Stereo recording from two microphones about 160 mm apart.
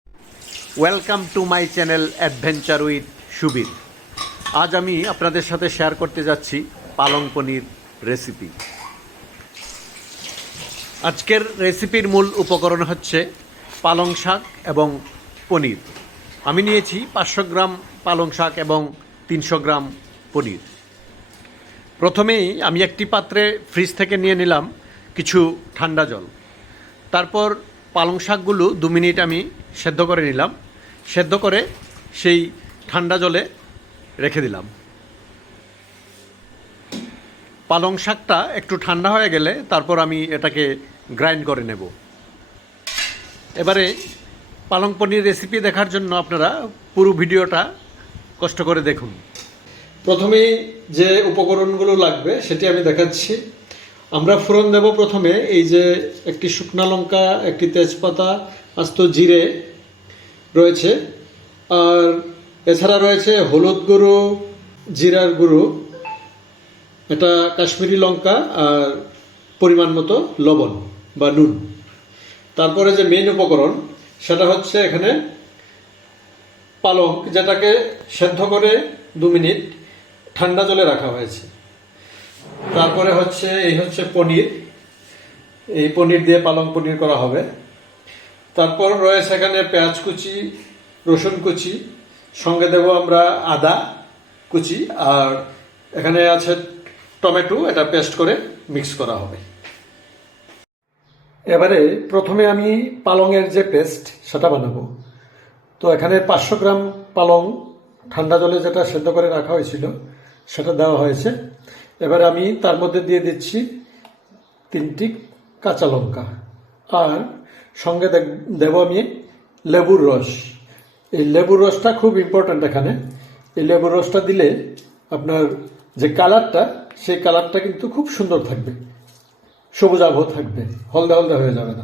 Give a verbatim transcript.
Welcome to my channel adventure with Subir. আজ আমি আপনাদের সাথে শেয়ার করতে যাচ্ছি পালং পনির রেসিপি। আজকের রেসিপির মূল উপকরণ হচ্ছে পালং শাক এবং পনির। আমি নিয়েছি পাঁচশো গ্রাম পালং শাক এবং তিনশো গ্রাম পনির। প্রথমেই আমি একটি পাত্রে ফ্রিজ থেকে নিয়ে নিলাম কিছু ঠান্ডা জল। তারপর পালং শাকগুলো দু মিনিট আমি সেদ্ধ করে নিলাম। সেদ্ধ করে সেই ঠান্ডা জলে রেখে দিলাম। পালং শাকটা একটু ঠান্ডা হয়ে গেলে তারপর আমি এটাকে গ্রাইন্ড করে নেব। এবারে পালং পনির রেসিপি দেখার জন্য আপনারা পুরো ভিডিওটা কষ্ট করে দেখুন। প্রথমে যে উপকরণগুলো লাগবে সেটি আমি দেখাচ্ছি। আমরা ফোড়ন দেব প্রথমে এই যে একটি শুকনা লঙ্কা, একটি তেজপাতা, আস্ত জিরে রয়েছে, আর এছাড়া রয়েছে হলুদ গুঁড়ো, জিরার গুঁড়ো, এটা কাশ্মীরি লঙ্কা আর পরিমাণ মতো লবণ বা নুন। তারপরে যে মেইন উপকরণ সেটা হচ্ছে এখানে পালং, যেটাকে সেদ্ধ করে দু মিনিট ঠান্ডা জলে রাখা হয়েছে। তারপরে হচ্ছে এই হচ্ছে পনির, এই পনির দিয়ে পালং পনির করা হবে। তারপর রয়েছে এখানে পেঁয়াজ কুচি, রসুন কুচি, সঙ্গে দেব আমরা আদা কুচি, আর এখানে আছে টমেটো, এটা পেস্ট করে মিক্স করা হবে। এবারে প্রথমে আমি পালংয়ের যে পেস্ট সেটা বানাবো। তো এখানে পাঁচশো গ্রাম পালং ঠান্ডা জলে যেটা সেদ্ধ করে রাখা হয়েছিল সেটা দেওয়া হয়েছে। এবারে আমি তার মধ্যে দিয়ে দিচ্ছি তিনটি কাঁচা লঙ্কা, আর সঙ্গে দেব আমি লেবুর রস। এই লেবুর রসটা খুব ইম্পর্ট্যান্ট এখানে। এই লেবুর রসটা দিলে আপনার যে কালারটা, সেই কালারটা কিন্তু খুব সুন্দর থাকবে, সবুজ আভা থাকবে, হলদে হলদে হয়ে যাবে না।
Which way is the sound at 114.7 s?
20° right (ahead or behind).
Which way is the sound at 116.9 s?
20° right (ahead or behind).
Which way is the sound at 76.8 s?
25° right (ahead or behind).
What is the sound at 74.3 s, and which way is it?
Speech, 40° right (ahead or behind).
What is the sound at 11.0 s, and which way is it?
A man's voice, 10° right (ahead or behind).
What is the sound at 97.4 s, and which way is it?
Speech, centre (ahead or behind).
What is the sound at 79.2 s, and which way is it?
Speech, 25° right (ahead or behind).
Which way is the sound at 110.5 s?
20° right (ahead or behind).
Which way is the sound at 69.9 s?
25° right (ahead or behind).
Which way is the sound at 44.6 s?
15° right (ahead or behind).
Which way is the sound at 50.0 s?
40° right (ahead or behind).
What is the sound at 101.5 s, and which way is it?
Speech, 20° right (ahead or behind).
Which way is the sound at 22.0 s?
10° right (ahead or behind).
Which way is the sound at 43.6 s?
5° right (ahead or behind).